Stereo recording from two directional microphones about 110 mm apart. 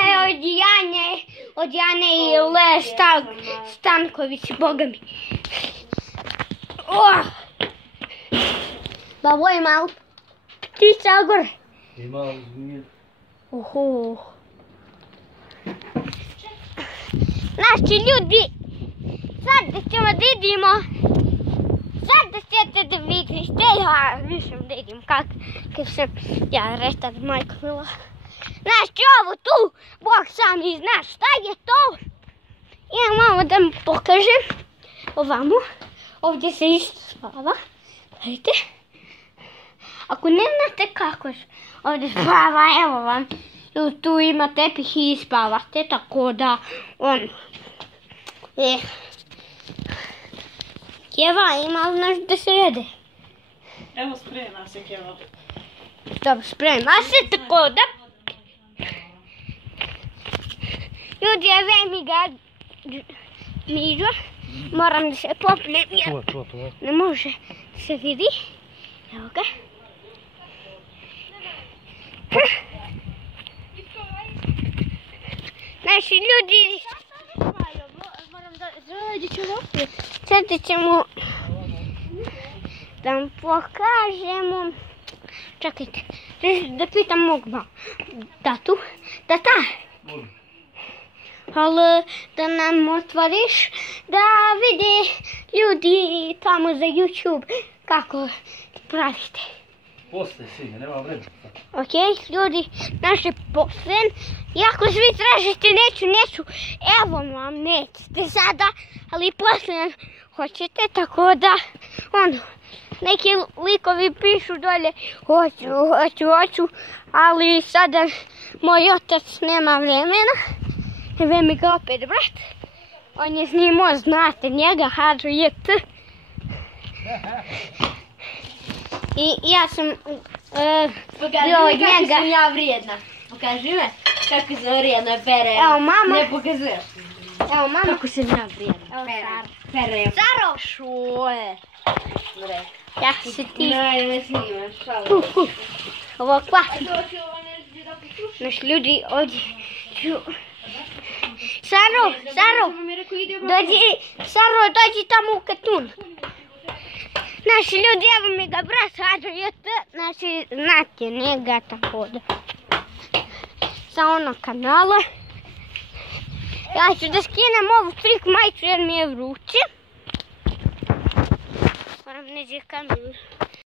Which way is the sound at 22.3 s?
30° left (ahead or behind).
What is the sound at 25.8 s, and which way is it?
Speech, 30° left (ahead or behind).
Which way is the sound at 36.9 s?
35° right (ahead or behind).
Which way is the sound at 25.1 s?
5° left (ahead or behind).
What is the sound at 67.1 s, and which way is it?
Speech, 35° left (ahead or behind).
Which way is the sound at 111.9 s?
15° left (ahead or behind).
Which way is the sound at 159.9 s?
25° left (ahead or behind).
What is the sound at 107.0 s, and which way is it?
A child's voice, 25° left (ahead or behind).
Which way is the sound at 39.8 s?
5° left (ahead or behind).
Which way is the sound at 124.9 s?
15° left (ahead or behind).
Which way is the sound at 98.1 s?
40° left (ahead or behind).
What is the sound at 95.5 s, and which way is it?
Speech, 10° left (ahead or behind).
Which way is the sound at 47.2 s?
20° left (ahead or behind).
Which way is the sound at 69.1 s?
35° right (ahead or behind).